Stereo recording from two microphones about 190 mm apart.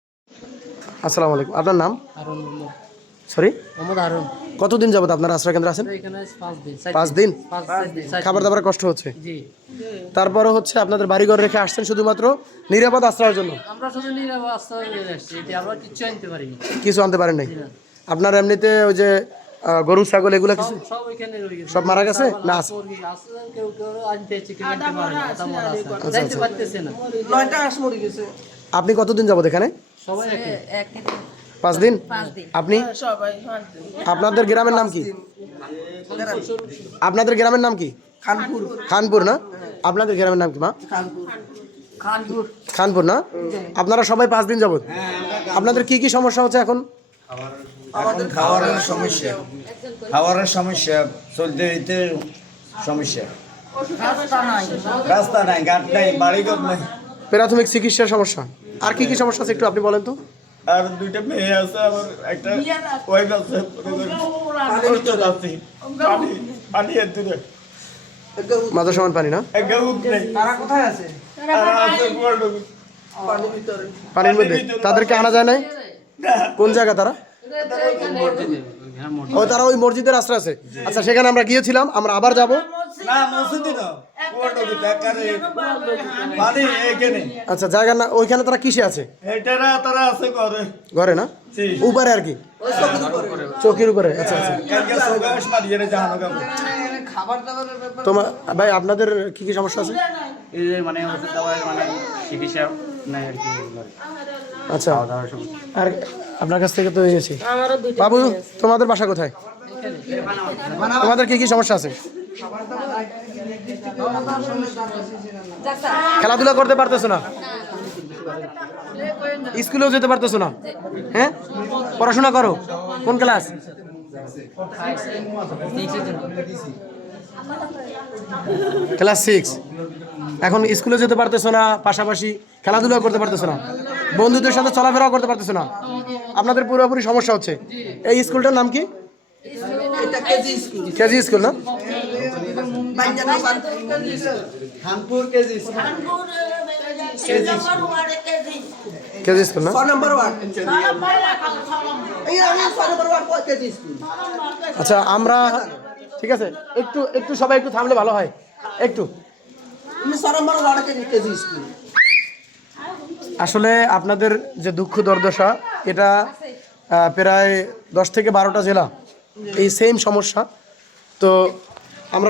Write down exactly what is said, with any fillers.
আসসালামু আলাইকুম, আপনার নাম? আরুন মোহাম্মদ। সরি মোহাম্মদ আরুন। কতদিন যাবত আপনার আশ্রয় কেন্দ্রে আছেন? এখানে পাঁচ দিন। পাঁচ দিন খাবার দাবার কষ্ট হচ্ছে? জি। তারপরে হচ্ছে আপনাদের বাড়িঘর রেখে আসছেন শুধুমাত্র নিরাপদ আশ্রয়ের জন্য? আমরা শুধু নিরাপদ আশ্রয় নিয়ে আসছি, এটি আমরা কিছু আনতে পারিনি। কিছু আনতে পারেন নাই? আপনার এমনিতে ওই যে গরু ছাগল এগুলো কিছু সব এখানে রয়ে গেছে? সব মারা গেছে না আছে? কেউ কেউ আনতে আছে, কেউ আনতে পারে না, কথা মনে আছে যাইতে পারতেছে না। নয়টা হাঁস মরে গেছে। আপনি কতদিন যাবত এখানে? সবাই এক দিন। পাঁচ দিন? আপনি? সবাই পাঁচ দিন। আপনাদের গ্রামের নাম কি? আপনাদের গ্রামের নাম কি? খানপুর। খানপুর না? আপনাদের গ্রামের নাম কি মা? খানপুর। খানপুর খানপুর না? আপনারা সবাই পাঁচ দিন যাবত? আপনাদের কি কি সমস্যা হচ্ছে এখন? আমাদের খাওয়ারের সমস্যা, খাওয়ারের সমস্যা, চলতে হইতে সমস্যা, রাস্তা নাই, ঘাট নাই, বাড়িঘর নাই, প্রাথমিক চিকিৎসার সমস্যা। আর কি কি সমস্যা আছে একটু আপনি বলেন তো? আর দুইটা মেয়ে আছে, আমার একটা ওয়াইফ আছে, পানি পানি এর দূরে মাথা সমান পানি না? তারা কোথায় আছে? তারা আছে পানির ভিতরে। পানির মধ্যে তাদেরকে আনা যায় না? কোন জায়গা তারা? ও তারা ওই মসজিদের আশ্রয় আছে। আচ্ছা, সেখানে আমরা গিয়েছিলাম, আমরা আবার যাব। আচ্ছা, জায়গা না ওইখানে তারা কিসে আছে? ঘরে না, উপরে আর কি চৌকির উপরে। আচ্ছা আচ্ছা, তোমার ভাই আপনাদের কি কি সমস্যা আছে? মানে চিকিৎসা নাই আর কি। আচ্ছা, আর আপনার কাছ থেকে তো এসেছি। বাবু, তোমাদের বাসা কোথায়? তোমাদের কি কি সমস্যা আছে? খেলাধুলা করতে পারতেছো না? স্কুলেও যেতে পারতেছো না? হ্যাঁ, পড়াশোনা করো? কোন ক্লাস? Class six. এখন স্কুলে যেতে পারতেছো না, পাশাপাশি খেলাধুলা করতে পারতেছো না, বন্ধুদের সাথে চলাফেরাও করতে পারতেছো না, আপনাদের পুরোপুরি সমস্যা হচ্ছে। এই স্কুলটার নাম কি? কেজি স্কুল না? কেজি স্কুল না? আচ্ছা, আমরা ঠিক আছে, একটু একটু সবাই একটু থামলে ভালো হয়। একটু আসলে আপনাদের যে দুঃখ দুর্দশা, এটা প্রায় দশ থেকে বারোটা জেলা এই সেম সমস্যা। তো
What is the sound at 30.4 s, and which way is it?
Speech, 15° left (ahead or behind).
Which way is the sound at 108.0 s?
15° left (ahead or behind).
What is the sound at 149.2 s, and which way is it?
A man's voice, 10° left (ahead or behind).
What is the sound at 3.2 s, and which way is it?
Speech, 10° left (ahead or behind).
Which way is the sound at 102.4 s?
15° left (ahead or behind).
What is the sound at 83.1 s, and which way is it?
A man's voice, 15° left (ahead or behind).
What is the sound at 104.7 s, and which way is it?
A man's voice, 15° left (ahead or behind).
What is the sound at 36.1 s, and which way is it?
Speech, 10° left (ahead or behind).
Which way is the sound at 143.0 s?
15° left (ahead or behind).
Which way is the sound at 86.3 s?
10° left (ahead or behind).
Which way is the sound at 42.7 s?
20° left (ahead or behind).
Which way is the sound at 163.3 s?
10° left (ahead or behind).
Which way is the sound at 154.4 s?
20° left (ahead or behind).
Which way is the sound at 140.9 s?
10° left (ahead or behind).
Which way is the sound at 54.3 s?
10° left (ahead or behind).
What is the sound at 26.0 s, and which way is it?
Speech, 15° left (ahead or behind).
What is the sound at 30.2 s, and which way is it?
Speech, 35° left (ahead or behind).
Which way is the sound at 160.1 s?
15° left (ahead or behind).